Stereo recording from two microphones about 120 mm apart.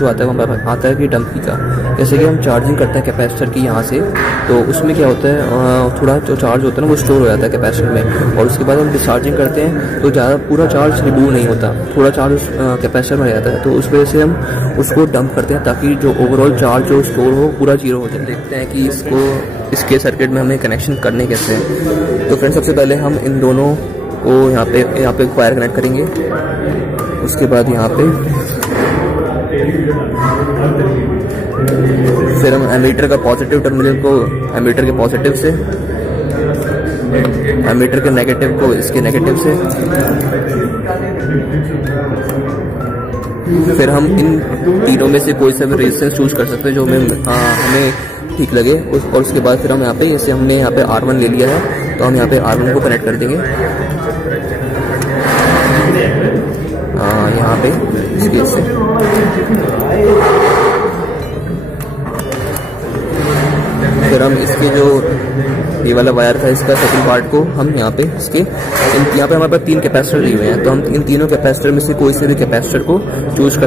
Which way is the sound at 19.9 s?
10° left (ahead or behind).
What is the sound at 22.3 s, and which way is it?
A man's voice, 20° left (ahead or behind).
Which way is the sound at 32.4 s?
25° left (ahead or behind).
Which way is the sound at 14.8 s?
25° left (ahead or behind).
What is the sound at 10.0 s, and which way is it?
Speech, 5° left (ahead or behind).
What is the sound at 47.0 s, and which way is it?
A man's voice, 25° left (ahead or behind).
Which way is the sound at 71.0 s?
25° left (ahead or behind).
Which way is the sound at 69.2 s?
20° left (ahead or behind).